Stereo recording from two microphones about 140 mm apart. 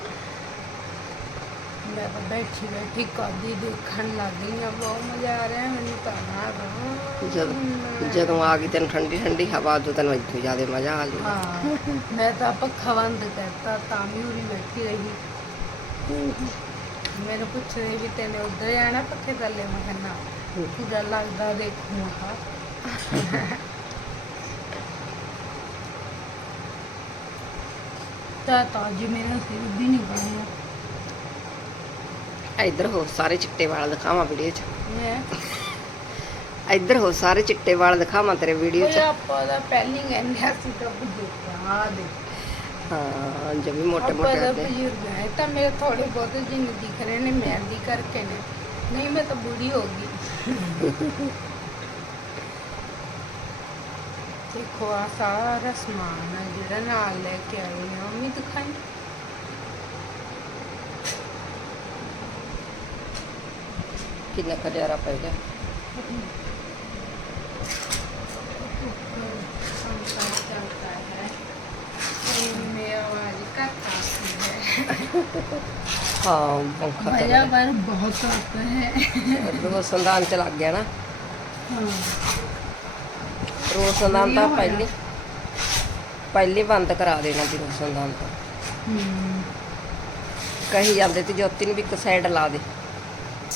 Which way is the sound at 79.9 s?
Centre (ahead or behind).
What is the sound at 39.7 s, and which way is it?
A woman's voice, 35° left (ahead or behind).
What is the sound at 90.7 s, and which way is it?
Speech, centre (ahead or behind).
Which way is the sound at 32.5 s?
5° left (ahead or behind).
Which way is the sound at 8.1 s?
Centre (ahead or behind).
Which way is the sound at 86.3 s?
Centre (ahead or behind).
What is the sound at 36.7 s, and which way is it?
Speech, 5° left (ahead or behind).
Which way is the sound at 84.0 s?
Centre (ahead or behind).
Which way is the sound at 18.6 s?
30° left (ahead or behind).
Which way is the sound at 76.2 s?
Centre (ahead or behind).